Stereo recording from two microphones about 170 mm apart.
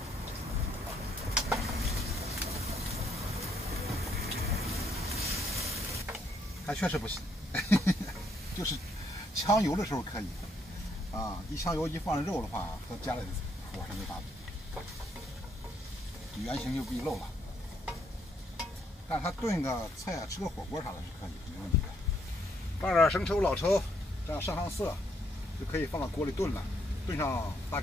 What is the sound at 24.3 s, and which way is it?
Speech, 15° left (ahead or behind).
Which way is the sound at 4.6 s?
35° right (ahead or behind).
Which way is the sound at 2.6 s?
35° right (ahead or behind).